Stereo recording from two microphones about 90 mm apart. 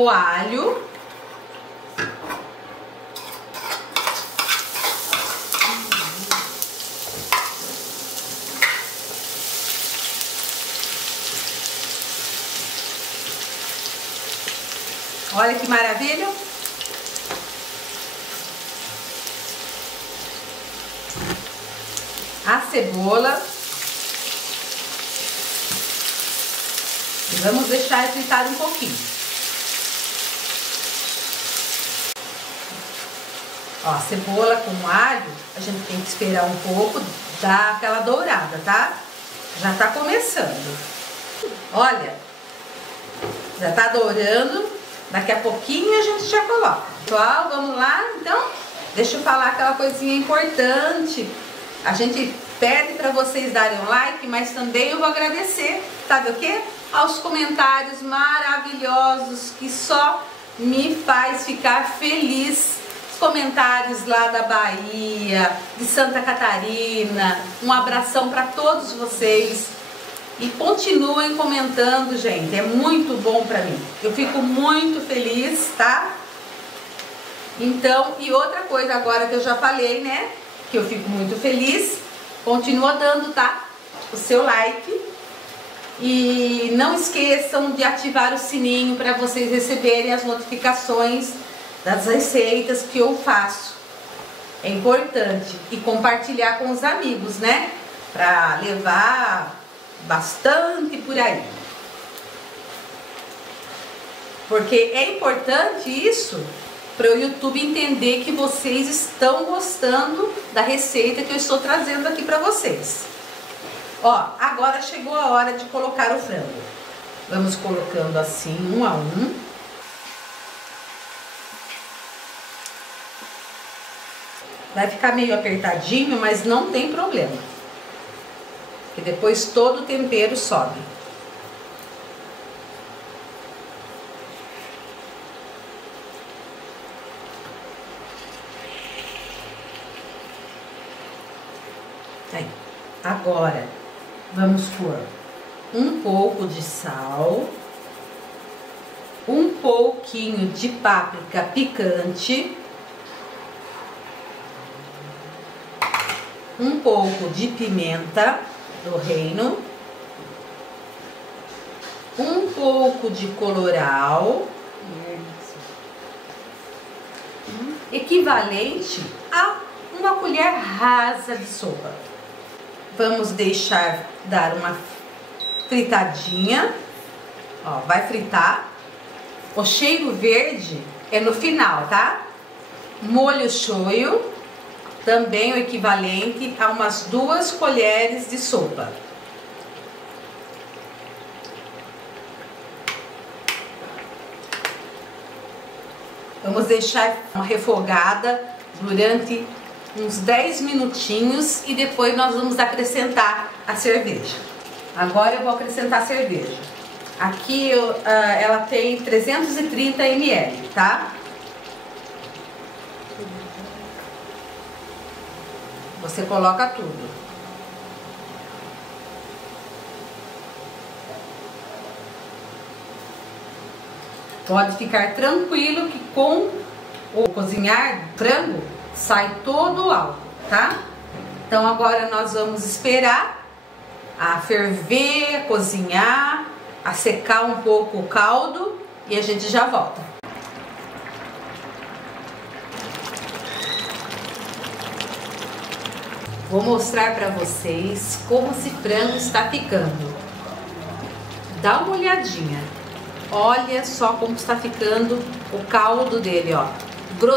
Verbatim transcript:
o alho. Olha que maravilha! A cebola. E vamos deixar fritar um pouquinho. Ó, a cebola com alho, a gente tem que esperar um pouco, dar aquela dourada, tá? Já tá começando. Olha, já tá dourando. Daqui a pouquinho a gente já coloca. Pessoal, vamos lá? Então, deixa eu falar aquela coisinha importante. A gente pede para vocês darem um like, mas também eu vou agradecer, sabe o quê? Aos comentários maravilhosos que só me faz ficar feliz. Os comentários lá da Bahia, de Santa Catarina. Um abração para todos vocês. E continuem comentando, gente, é muito bom pra mim. Eu fico muito feliz, tá? Então, e outra coisa agora que eu já falei, né? Que eu fico muito feliz. Continua dando, tá? O seu like. E não esqueçam de ativar o sininho para vocês receberem as notificações das receitas que eu faço. É importante. E compartilhar com os amigos, né? Pra levar bastante por aí, porque é importante isso para o YouTube entender que vocês estão gostando da receita que eu estou trazendo aqui para vocês. Ó, agora chegou a hora de colocar o frango. Vamos colocando assim um a um. Vai ficar meio apertadinho, mas não tem problema. Que depois todo o tempero sobe. Aí. Agora, vamos pôr um pouco de sal, um pouquinho de páprica picante, um pouco de pimenta do reino, um pouco de colorau, equivalente a uma colher rasa de sopa. Vamos deixar dar uma fritadinha, ó, vai fritar. O cheiro verde é no final, tá? Molho shoyu. Também o equivalente a umas duas colheres de sopa. Vamos deixar uma refogada durante uns dez minutinhos e depois nós vamos acrescentar a cerveja. Agora eu vou acrescentar a cerveja. Aqui eu, uh, ela tem trezentos e trinta mililitros, tá? Você coloca tudo. Pode ficar tranquilo que com o cozinhar frango sai todo o álcool, tá? Então agora nós vamos esperar a ferver, cozinhar, a secar um pouco o caldo e a gente já volta. Vou mostrar para vocês como esse frango está ficando. Dá uma olhadinha. Olha só como está ficando o caldo dele, ó.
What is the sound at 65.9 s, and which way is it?
A woman's voice, 5° left (ahead or behind).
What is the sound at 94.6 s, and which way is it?
A woman's voice, centre (ahead or behind).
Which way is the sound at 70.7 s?
5° left (ahead or behind).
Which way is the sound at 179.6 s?
15° left (ahead or behind).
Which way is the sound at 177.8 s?
5° left (ahead or behind).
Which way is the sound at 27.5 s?
Centre (ahead or behind).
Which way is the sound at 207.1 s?
10° left (ahead or behind).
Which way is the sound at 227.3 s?
15° left (ahead or behind).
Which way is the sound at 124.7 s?
Centre (ahead or behind).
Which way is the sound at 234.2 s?
5° left (ahead or behind).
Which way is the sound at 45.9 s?
5° left (ahead or behind).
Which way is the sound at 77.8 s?
5° left (ahead or behind).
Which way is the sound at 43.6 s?
5° left (ahead or behind).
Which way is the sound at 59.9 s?
5° left (ahead or behind).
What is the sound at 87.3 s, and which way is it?
Speech, centre (ahead or behind).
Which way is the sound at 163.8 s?
Centre (ahead or behind).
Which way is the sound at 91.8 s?
5° left (ahead or behind).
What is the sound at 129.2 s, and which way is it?
A woman's voice, 5° left (ahead or behind).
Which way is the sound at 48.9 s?
5° left (ahead or behind).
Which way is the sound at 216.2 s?
Centre (ahead or behind).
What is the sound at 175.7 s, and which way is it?
A woman's voice, 5° left (ahead or behind).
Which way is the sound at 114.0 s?
5° left (ahead or behind).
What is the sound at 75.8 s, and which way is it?
Speech, 5° left (ahead or behind).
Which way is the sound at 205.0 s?
20° left (ahead or behind).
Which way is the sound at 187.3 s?
5° left (ahead or behind).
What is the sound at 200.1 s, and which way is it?
A woman's voice, 5° left (ahead or behind).